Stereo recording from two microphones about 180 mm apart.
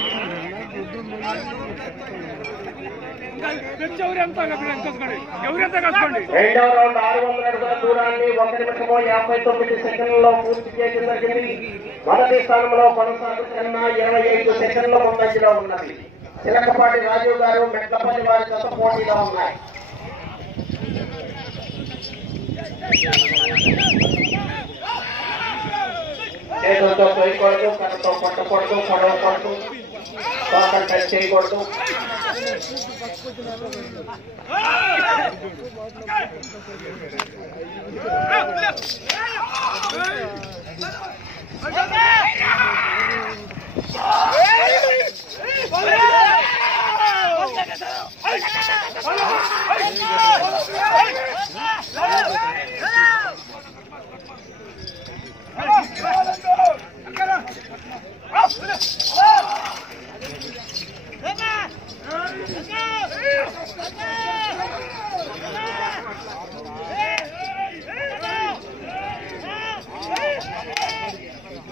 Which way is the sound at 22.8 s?
10° left (ahead or behind).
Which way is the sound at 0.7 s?
Centre (ahead or behind).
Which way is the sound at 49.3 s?
30° right (ahead or behind).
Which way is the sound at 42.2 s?
10° left (ahead or behind).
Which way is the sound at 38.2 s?
5° left (ahead or behind).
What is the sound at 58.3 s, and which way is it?
Dog, centre (ahead or behind).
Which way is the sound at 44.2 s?
15° left (ahead or behind).